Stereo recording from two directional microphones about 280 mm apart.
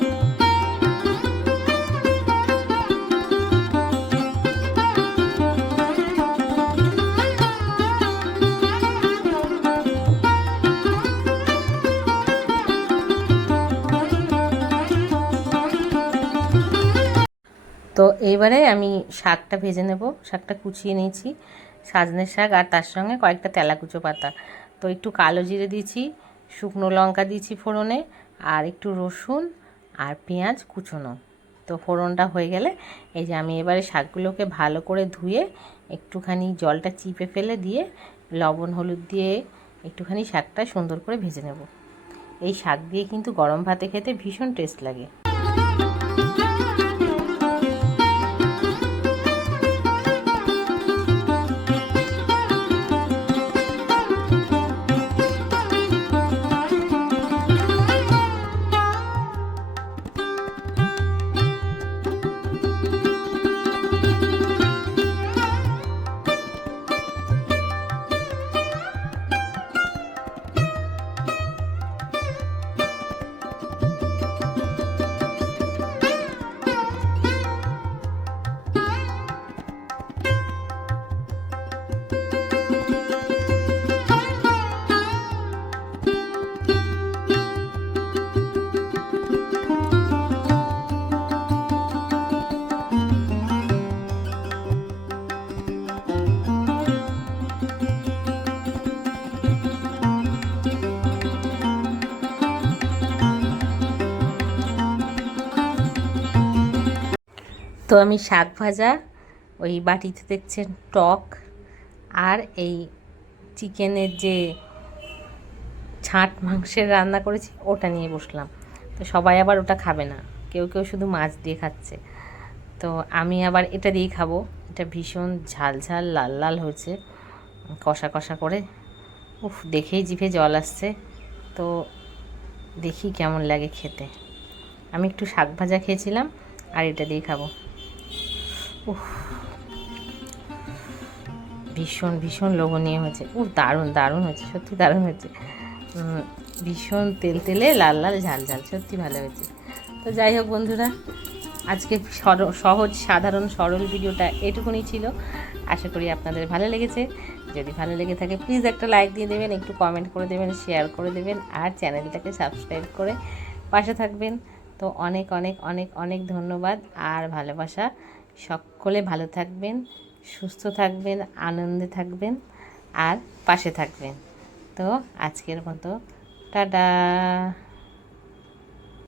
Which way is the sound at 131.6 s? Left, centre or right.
Centre.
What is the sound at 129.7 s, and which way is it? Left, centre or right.
A woman's voice, centre.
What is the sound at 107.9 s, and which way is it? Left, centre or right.
A woman's voice, centre.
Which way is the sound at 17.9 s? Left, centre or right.
Centre.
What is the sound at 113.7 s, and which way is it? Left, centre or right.
A woman's voice, centre.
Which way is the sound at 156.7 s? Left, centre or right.
Centre.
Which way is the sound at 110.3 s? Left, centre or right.
Centre.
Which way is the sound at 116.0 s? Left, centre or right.
Centre.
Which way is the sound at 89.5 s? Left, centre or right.
Centre.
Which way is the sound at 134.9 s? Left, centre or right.
Centre.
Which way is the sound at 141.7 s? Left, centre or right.
Centre.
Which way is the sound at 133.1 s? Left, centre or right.
Centre.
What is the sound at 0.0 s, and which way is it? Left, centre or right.
Sitar, centre.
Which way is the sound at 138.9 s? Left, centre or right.
Right.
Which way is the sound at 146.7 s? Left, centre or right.
Centre.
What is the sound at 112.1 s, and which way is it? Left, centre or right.
A woman's voice, centre.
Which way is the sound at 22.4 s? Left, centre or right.
Centre.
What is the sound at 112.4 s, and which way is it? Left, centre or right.
A woman's voice, right.